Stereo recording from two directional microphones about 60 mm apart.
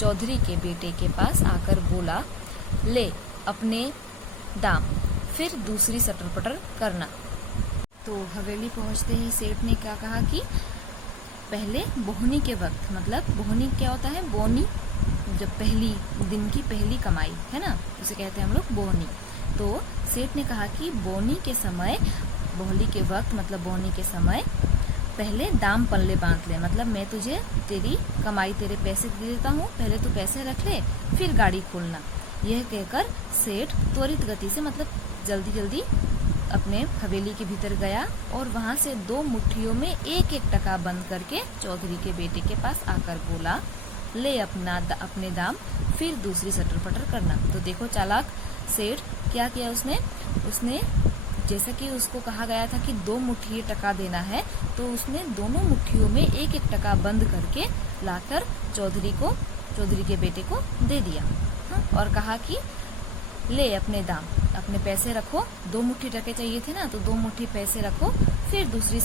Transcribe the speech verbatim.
चौधरी के बेटे के पास आकर बोला, ले अपने दाम, फिर दूसरी सटर-पटर करना। तो हवेली पहुंचते ही सेठ ने क्या कहा कि पहले बोहनी के वक्त, मतलब बोहनी क्या होता है, बोनी, जब पहली दिन की पहली कमाई है ना, उसे कहते हैं हम लोग बोहनी। तो सेठ ने कहा कि बोनी के समय, बोहली के वक्त मतलब बोनी के समय पहले दाम पल्ले बांध ले, मतलब मैं तुझे तेरी कमाई, तेरे पैसे दे देता हूँ, पहले तू पैसे रख ले, फिर गाड़ी खोलना। यह कहकर सेठ त्वरित गति से, मतलब जल्दी जल्दी अपने हवेली के भीतर गया और वहां से दो मुट्ठियों में एक एक टका बंद करके चौधरी के बेटे के पास आकर बोला, ले अपना दा, अपने दाम, फिर दूसरी सटर-पटर करना। तो देखो चालाक सेठ क्या किया उसने, उसने जैसा कि उसको कहा गया था कि दो मुट्ठी टका देना है, तो उसने दोनों मुट्ठियों में एक एक टका बंद करके लाकर चौधरी को, चौधरी के बेटे को दे दिया। हाँ? और कहा कि ले अपने दाम, अपने पैसे रखो, दो मुट्ठी टके चाहिए थे ना, तो दो मुट्ठी पैसे रखो, फिर दूसरी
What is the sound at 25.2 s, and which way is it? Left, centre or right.
Speech, centre.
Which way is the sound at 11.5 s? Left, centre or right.
Centre.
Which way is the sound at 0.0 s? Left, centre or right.
Centre.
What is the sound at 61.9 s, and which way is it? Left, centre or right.
Speech, centre.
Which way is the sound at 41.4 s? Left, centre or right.
Right.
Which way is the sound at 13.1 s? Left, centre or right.
Centre.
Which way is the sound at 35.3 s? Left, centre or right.
Centre.